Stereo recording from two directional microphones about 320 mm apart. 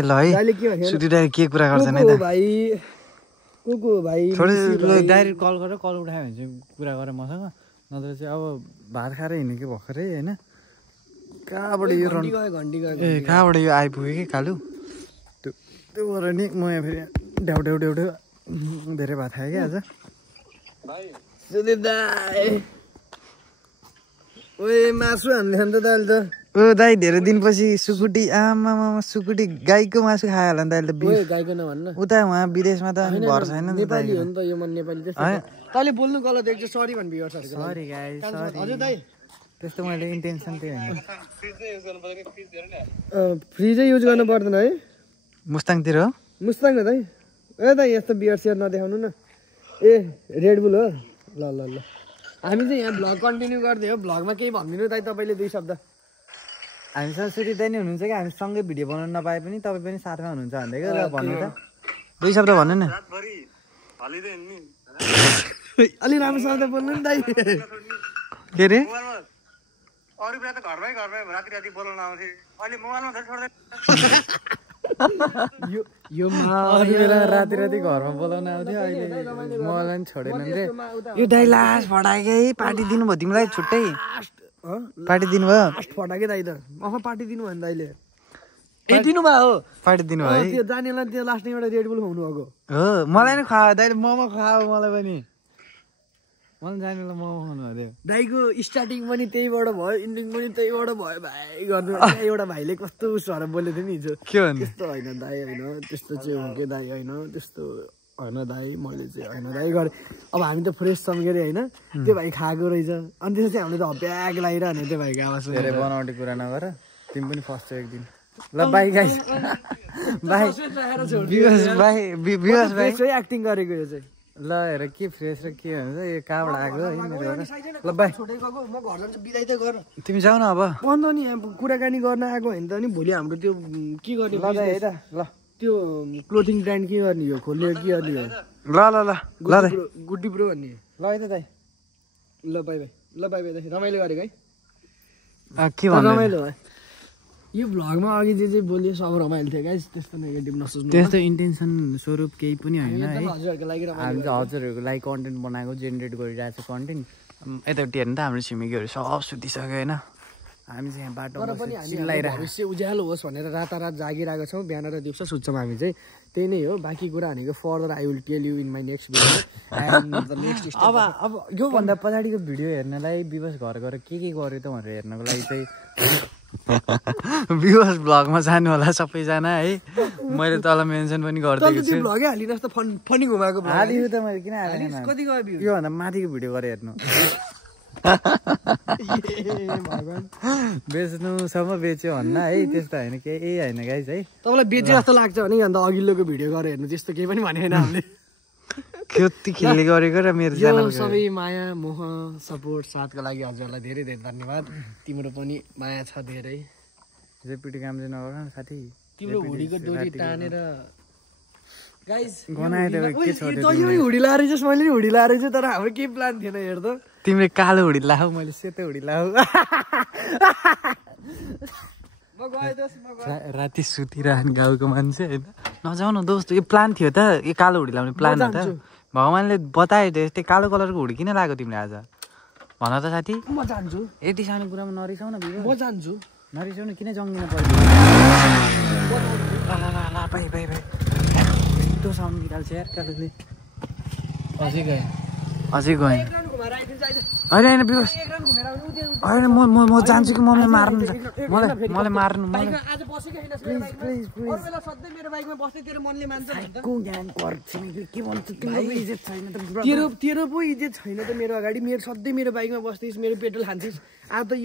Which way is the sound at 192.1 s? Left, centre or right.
Right.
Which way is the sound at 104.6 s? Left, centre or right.
Centre.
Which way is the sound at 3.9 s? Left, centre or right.
Centre.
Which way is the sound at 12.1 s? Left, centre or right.
Left.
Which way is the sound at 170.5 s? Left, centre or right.
Right.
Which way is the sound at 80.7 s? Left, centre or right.
Centre.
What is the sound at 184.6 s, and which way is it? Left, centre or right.
Speech, right.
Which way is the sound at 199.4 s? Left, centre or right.
Centre.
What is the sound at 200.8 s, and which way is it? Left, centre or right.
Speech, centre.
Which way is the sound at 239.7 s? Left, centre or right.
Centre.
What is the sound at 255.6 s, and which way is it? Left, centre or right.
Speech, right.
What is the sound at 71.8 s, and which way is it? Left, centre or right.
A man's voice, centre.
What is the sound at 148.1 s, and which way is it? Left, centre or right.
Speech, centre.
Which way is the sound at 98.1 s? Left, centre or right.
Left.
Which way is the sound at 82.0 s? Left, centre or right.
Centre.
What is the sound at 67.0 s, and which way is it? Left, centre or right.
A man's voice, centre.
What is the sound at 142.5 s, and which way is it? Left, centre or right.
A man's voice, right.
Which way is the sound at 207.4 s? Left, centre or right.
Centre.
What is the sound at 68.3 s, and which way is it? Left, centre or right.
Speech, centre.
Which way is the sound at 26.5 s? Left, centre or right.
Centre.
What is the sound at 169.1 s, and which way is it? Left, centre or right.
Speech, centre.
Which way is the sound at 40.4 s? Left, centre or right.
Right.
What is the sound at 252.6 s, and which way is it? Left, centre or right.
Speech, right.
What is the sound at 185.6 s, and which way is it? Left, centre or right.
A man's voice, centre.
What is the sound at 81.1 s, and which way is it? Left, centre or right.
Speech, right.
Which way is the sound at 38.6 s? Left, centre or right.
Right.